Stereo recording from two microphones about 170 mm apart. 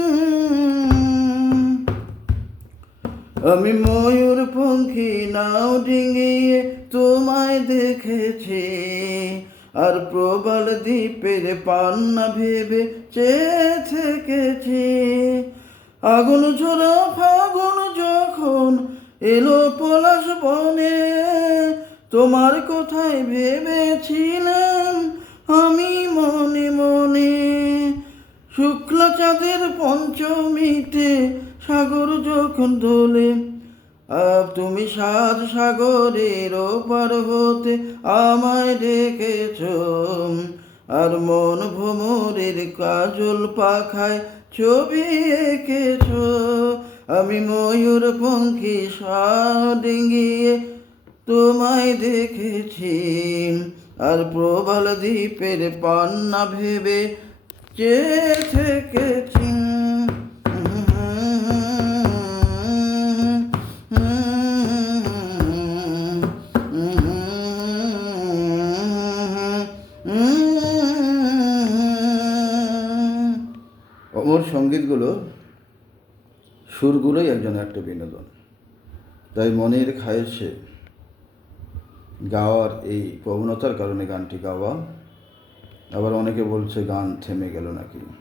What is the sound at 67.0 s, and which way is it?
Humming, 25° right (ahead or behind).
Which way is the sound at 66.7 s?
25° right (ahead or behind).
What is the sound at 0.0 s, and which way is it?
Humming, 15° right (ahead or behind).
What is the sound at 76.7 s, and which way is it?
A man's voice, 15° right (ahead or behind).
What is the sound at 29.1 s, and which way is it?
Mantra, 15° right (ahead or behind).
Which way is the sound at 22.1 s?
15° right (ahead or behind).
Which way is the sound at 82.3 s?
20° right (ahead or behind).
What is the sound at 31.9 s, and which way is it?
Mantra, 15° right (ahead or behind).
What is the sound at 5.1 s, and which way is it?
Mantra, 15° right (ahead or behind).